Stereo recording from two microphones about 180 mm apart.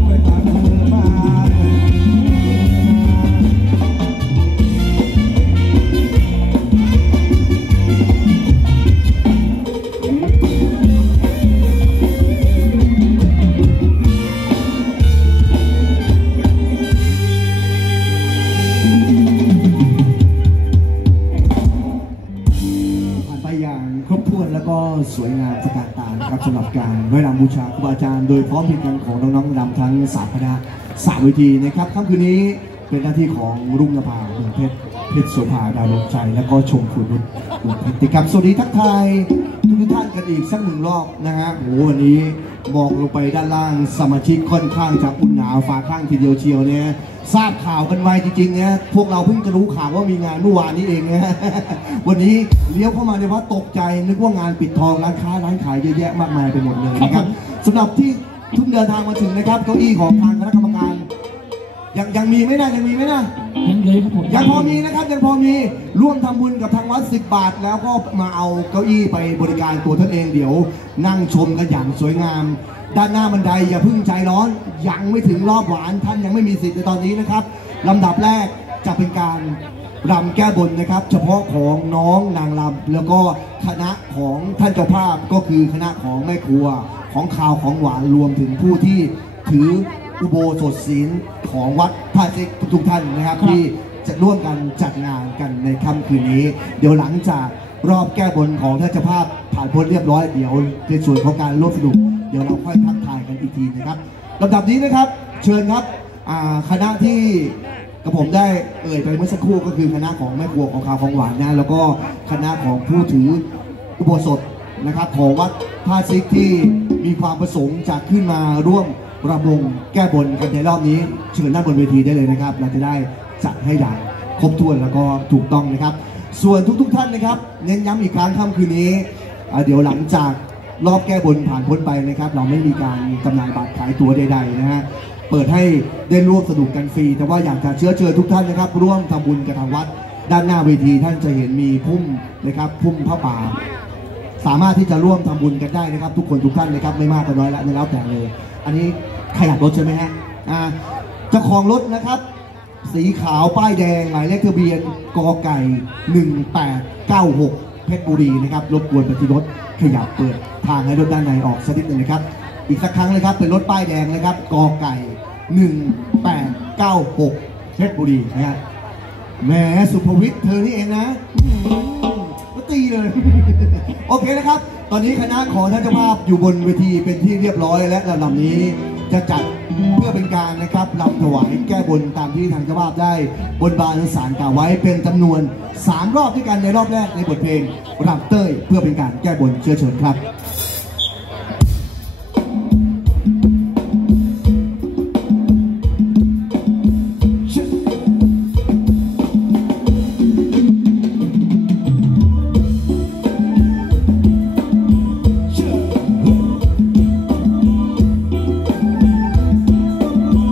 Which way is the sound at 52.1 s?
30° right (ahead or behind).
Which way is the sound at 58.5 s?
30° right (ahead or behind).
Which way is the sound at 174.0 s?
30° right (ahead or behind).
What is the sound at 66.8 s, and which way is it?
Speech, 30° right (ahead or behind).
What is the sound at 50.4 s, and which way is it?
Speech, 30° right (ahead or behind).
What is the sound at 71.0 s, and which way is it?
A man's voice, 30° right (ahead or behind).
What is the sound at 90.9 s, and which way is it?
A man's voice, 30° right (ahead or behind).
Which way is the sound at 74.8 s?
30° right (ahead or behind).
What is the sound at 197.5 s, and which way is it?
Music, 30° right (ahead or behind).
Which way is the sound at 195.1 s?
30° right (ahead or behind).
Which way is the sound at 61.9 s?
30° right (ahead or behind).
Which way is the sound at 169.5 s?
30° right (ahead or behind).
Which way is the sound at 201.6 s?
30° right (ahead or behind).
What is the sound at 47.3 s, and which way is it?
Speech, 30° right (ahead or behind).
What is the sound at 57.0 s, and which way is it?
Speech, 30° right (ahead or behind).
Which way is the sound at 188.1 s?
30° right (ahead or behind).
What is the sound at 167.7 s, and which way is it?
Speech, 30° right (ahead or behind).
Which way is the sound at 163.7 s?
30° right (ahead or behind).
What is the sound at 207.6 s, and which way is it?
Music, 30° right (ahead or behind).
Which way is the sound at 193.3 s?
30° right (ahead or behind).